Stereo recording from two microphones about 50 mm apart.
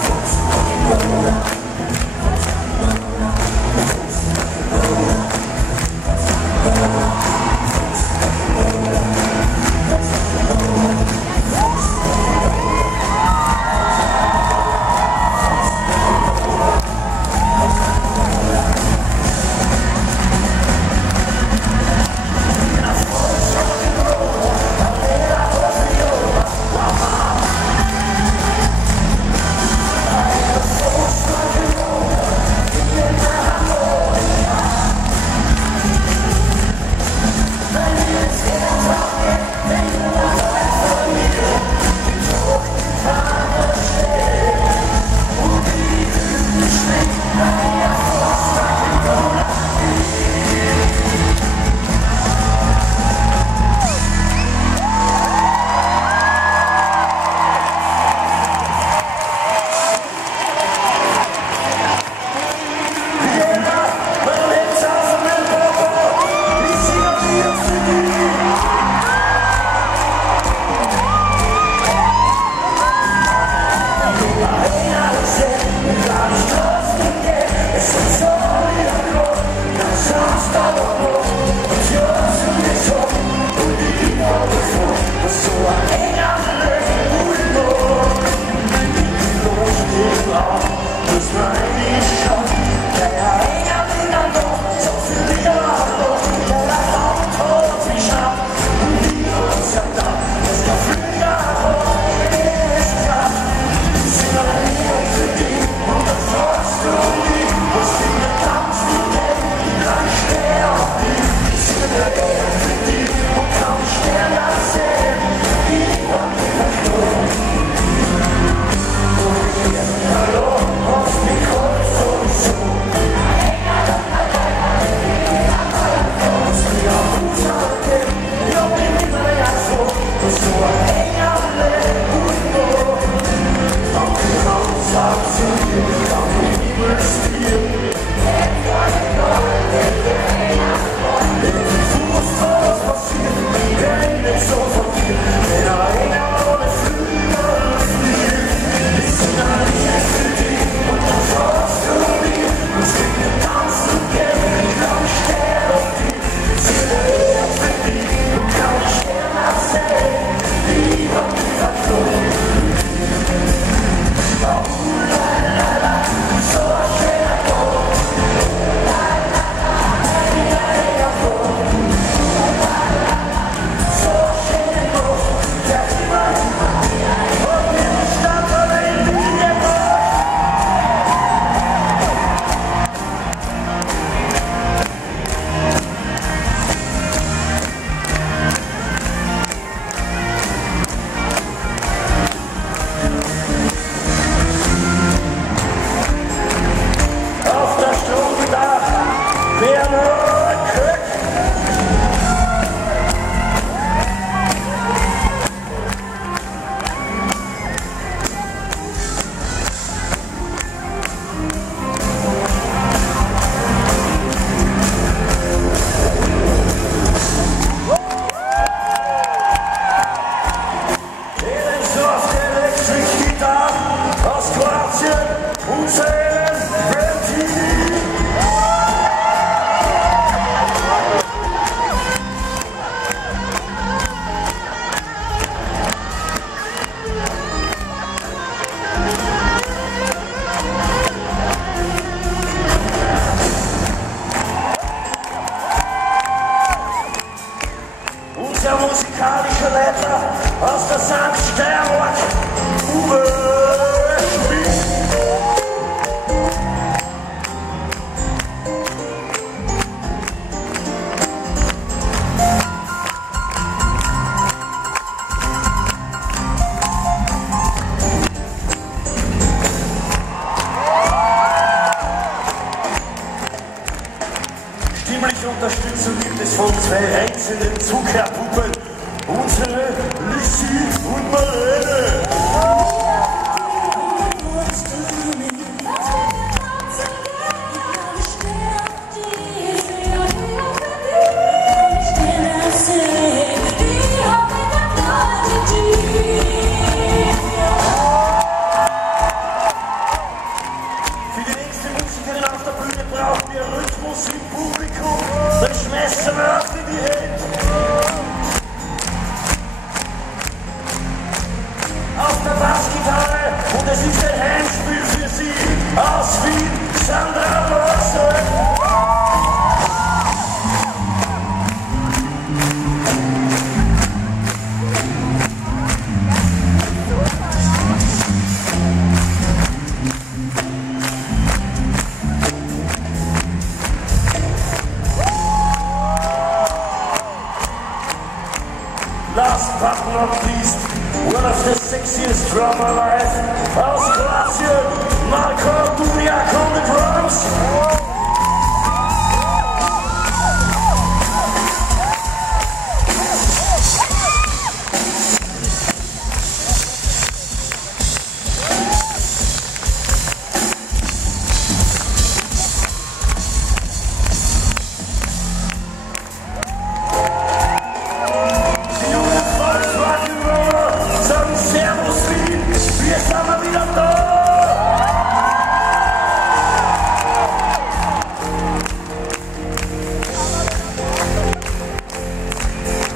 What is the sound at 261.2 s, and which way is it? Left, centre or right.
Music, right.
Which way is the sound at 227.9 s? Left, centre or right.
Right.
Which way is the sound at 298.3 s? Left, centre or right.
Right.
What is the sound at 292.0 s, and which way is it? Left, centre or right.
Music, right.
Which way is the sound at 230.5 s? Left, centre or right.
Right.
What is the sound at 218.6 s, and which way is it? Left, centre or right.
Music, right.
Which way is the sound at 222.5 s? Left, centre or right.
Right.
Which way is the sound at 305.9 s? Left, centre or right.
Right.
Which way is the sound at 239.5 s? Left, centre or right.
Right.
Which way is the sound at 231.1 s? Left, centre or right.
Right.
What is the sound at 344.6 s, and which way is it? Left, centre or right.
Music, right.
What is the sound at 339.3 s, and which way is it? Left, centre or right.
Music, right.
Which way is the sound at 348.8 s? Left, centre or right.
Left.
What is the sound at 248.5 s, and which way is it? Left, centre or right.
Music, right.